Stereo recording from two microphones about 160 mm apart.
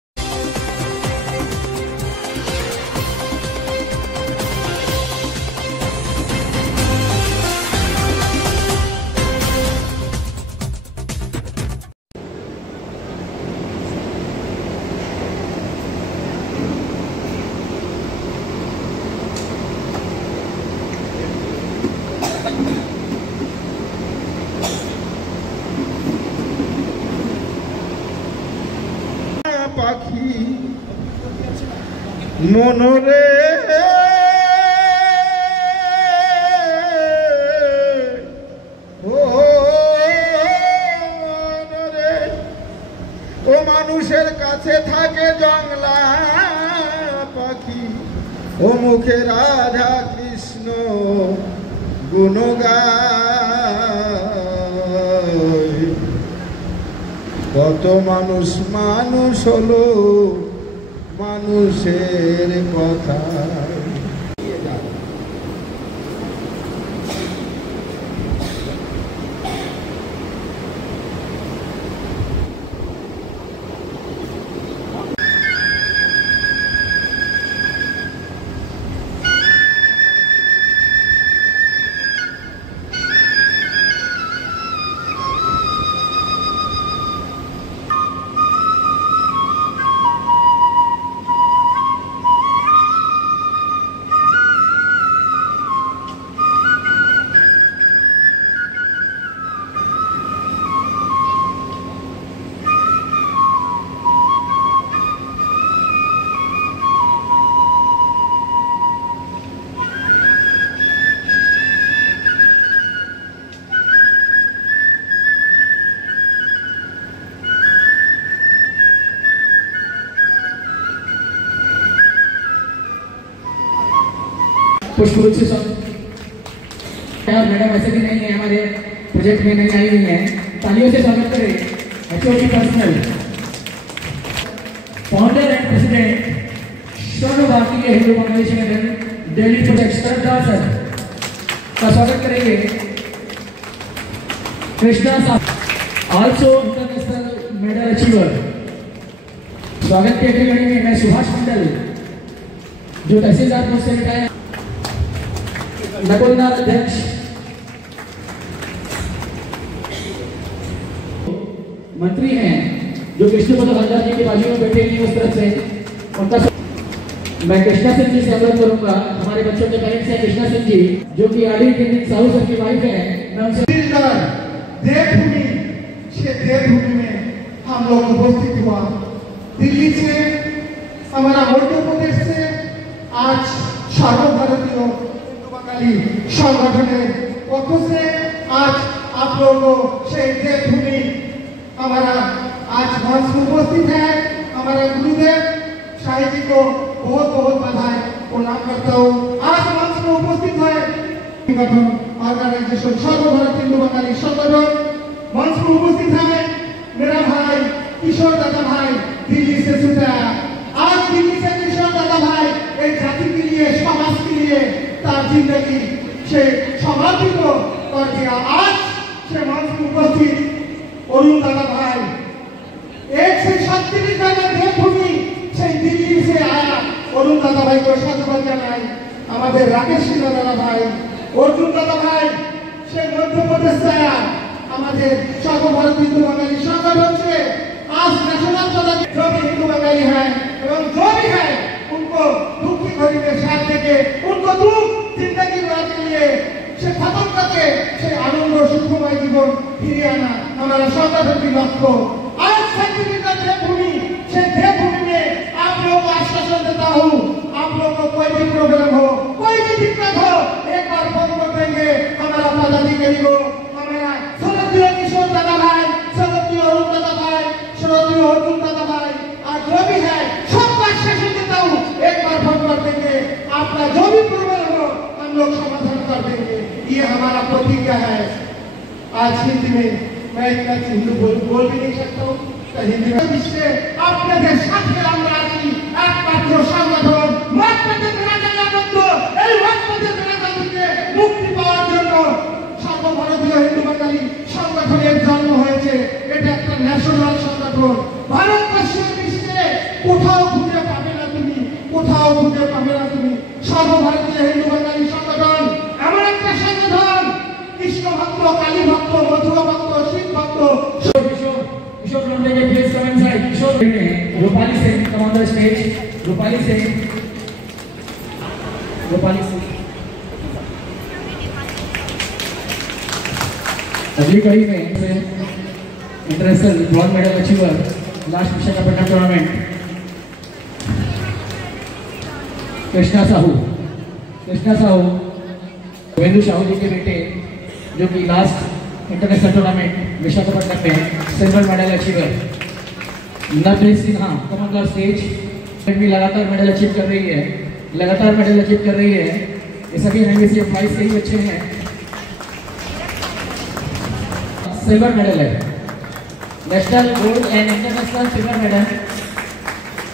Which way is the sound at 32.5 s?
75° left (ahead or behind).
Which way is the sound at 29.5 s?
85° left.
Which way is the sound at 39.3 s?
75° left (ahead or behind).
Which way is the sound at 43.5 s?
75° left (ahead or behind).